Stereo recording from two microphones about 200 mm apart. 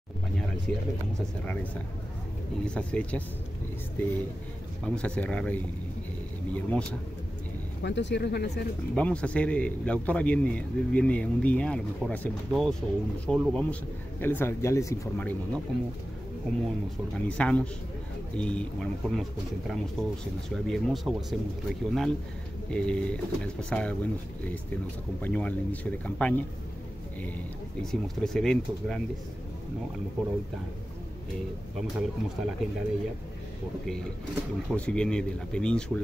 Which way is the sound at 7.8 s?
60° left (ahead or behind).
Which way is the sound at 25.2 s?
10° left (ahead or behind).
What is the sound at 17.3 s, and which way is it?
Speech, 5° left (ahead or behind).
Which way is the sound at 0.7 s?
5° left (ahead or behind).